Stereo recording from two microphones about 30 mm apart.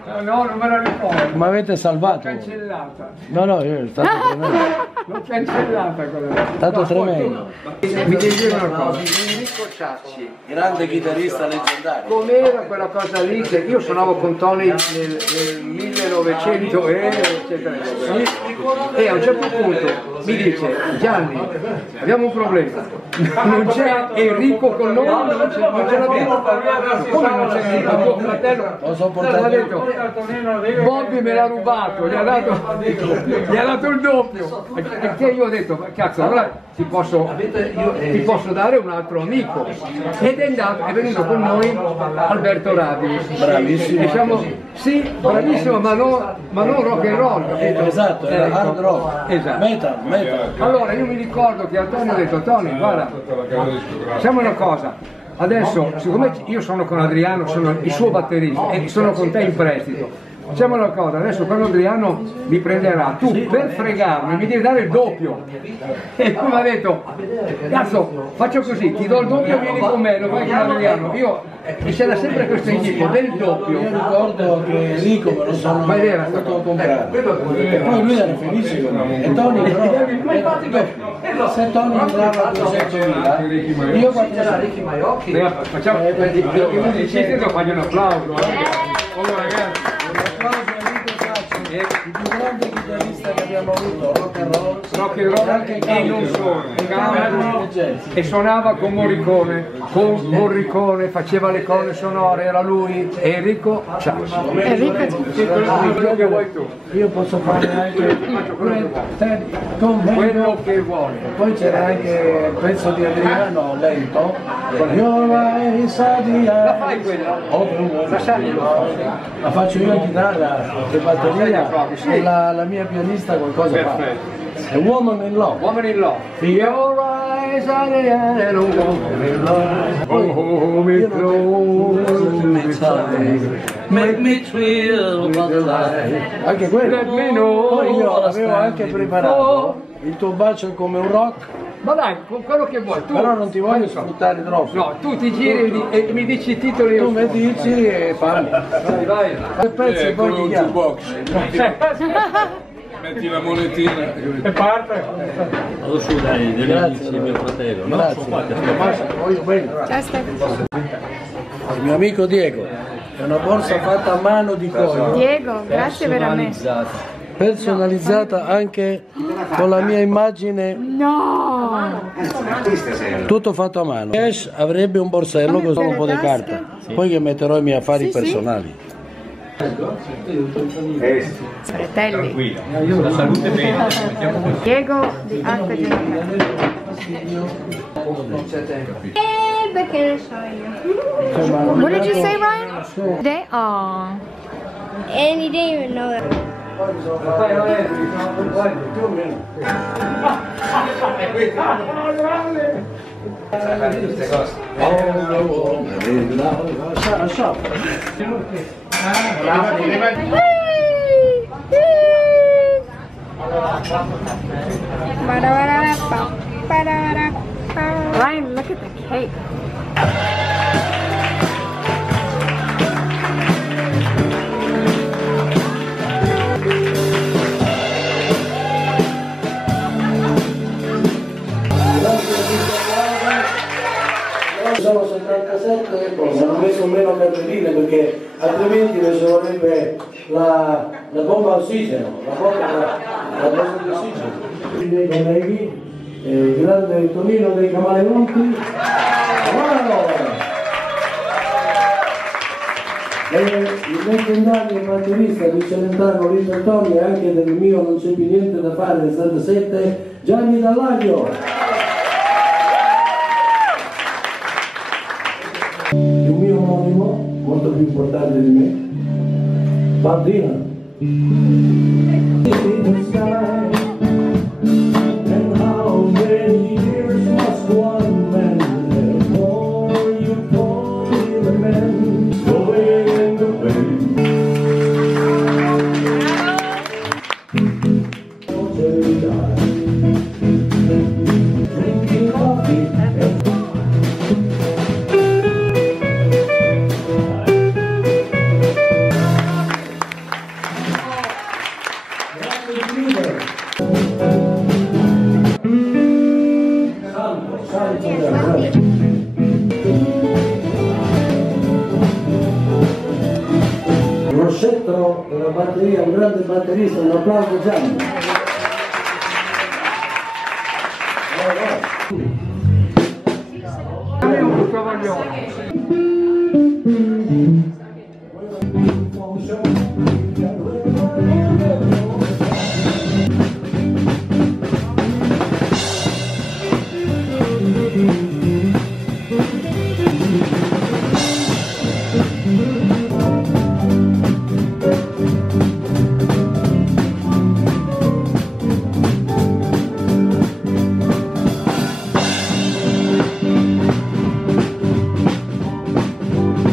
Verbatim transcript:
No, no, non me la ricordo. Ma avete salvato? L'ho cancellata. No, no, io tanto tremendo. L'ho cancellata quella. Tanto tremendo. Mi dicevi una cosa. Enrico Ciacci, grande chitarrista leggendario. Com'era quella cosa lì? Che io suonavo con Tony nel, nel millenovecento eccetera eccetera. E a un certo punto mi dice: Gianni, abbiamo un problema. Non c'è Enrico con noi, non ce l'abbiamo. Come non c'è Enrico? Tuo fratello l'ha detto. Bobby me l'ha rubato, gli ha dato, gli ha dato il doppio. E che io ho detto, cazzo, allora ti posso, ti posso dare un altro amico. Ed è andato, è venuto con noi Alberto Rabi. Bravissimo. Diciamo, sì, bravissimo, ma non, ma non rock and roll, capito? Eh, esatto, era ecco. hard rock, esatto. metal, metal. Allora io mi ricordo che Antonio ha detto: Tony, guarda, facciamo una cosa. Adesso, siccome io sono con Adriano, sono il suo batterista e sono con te in prestito, facciamo una cosa, adesso quando Adriano mi prenderà, tu per fregarmi mi devi dare il doppio. E poi mi ha detto: cazzo, faccio così, ti do il doppio e vieni con me, lo vai con Adriano. Io, e c'era sempre questo equipo del doppio. Io ricordo che Enrico me lo sono potuto comprare. E poi lui era felice con me. E Tony però, se Tony mi dava duecentomila, io faccio facciamo fagli un applauso. Oh ragazzi, un applauso a Enrico Ciacci, il più grande chitarrista che abbiamo avuto, rock and roll, rock and roll anche e non solo, e suonava con Morricone, con Morricone, faceva le colonne sonore, era lui, Enrico Ciacci. Enrico quello che vuoi tu. Io posso fare anche quello che vuoi. Poi c'era anche il pezzo di Adriano lento. La fai quella? La sai? La faccio io in chitarra e batteria, e la, la mia pianista qualcosa fa. È Woman in Love. Woman in Love. Your eyes are the woman in love. Hold me close, me tight, make me thrill by the light. Anche quello. Poi io avevo anche preparato Il tuo bacio è come un rock. Ma dai, con quello che vuoi. Tu, però non ti voglio sfruttare troppo. No, tu ti giri e, e mi dici i titoli. Tu mi dici e parli. Vai, vai. Che pezzo eh, poi ti box. Metti la monetina e parte. Vado su, dai, degli amici di mio fratello. No? Grazie. Voglio bene. Ciao Stefano. Il mio amico Diego. È una borsa fatta a mano di cuoio. Diego, grazie veramente. Personalizzata anche con la mia immagine. No! Tutto fatto a mano. Cash avrebbe un borsello con solo un po' di carta. Poi che metterò i miei affari sì, personali. Sì. Fratelli. Tranquilla, la salute bene. Diego di Arte Generale. Eh, perché ne so io. What did you say, Ryan? Today? Aww. And he didn't even know that. Ryan, look at the cake. Sono settantasette e poi hanno messo meno cartelline perché altrimenti ne sarebbe la, la bomba ossigeno, la bomba, la, la bomba di ossigeno. I miei colleghi, il grande Tonino dei Camaleonti, e il leggendario batterista di Celentano Ritortoni e anche del mio Non c'è più niente da fare del settantasette, Gianni Dall'Aglio. Il mio omonimo, molto più importante di me, Baldina. Lo scettro della batteria, un grande batterista, un applauso Gianni.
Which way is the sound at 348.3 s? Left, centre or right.
Centre.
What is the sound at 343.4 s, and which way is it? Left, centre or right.
Music, centre.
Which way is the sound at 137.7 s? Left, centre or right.
Centre.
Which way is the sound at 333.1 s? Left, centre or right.
Centre.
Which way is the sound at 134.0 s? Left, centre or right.
Centre.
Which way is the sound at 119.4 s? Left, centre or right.
Centre.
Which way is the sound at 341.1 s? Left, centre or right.
Centre.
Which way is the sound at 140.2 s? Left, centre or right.
Centre.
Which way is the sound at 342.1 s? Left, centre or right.
Centre.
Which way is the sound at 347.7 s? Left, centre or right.
Centre.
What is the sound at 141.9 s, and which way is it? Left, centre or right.
A man's voice, right.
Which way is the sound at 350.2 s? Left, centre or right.
Centre.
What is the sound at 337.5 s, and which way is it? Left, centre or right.
Music, centre.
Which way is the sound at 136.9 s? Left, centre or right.
Right.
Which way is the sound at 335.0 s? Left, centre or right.
Centre.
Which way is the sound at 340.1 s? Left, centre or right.
Centre.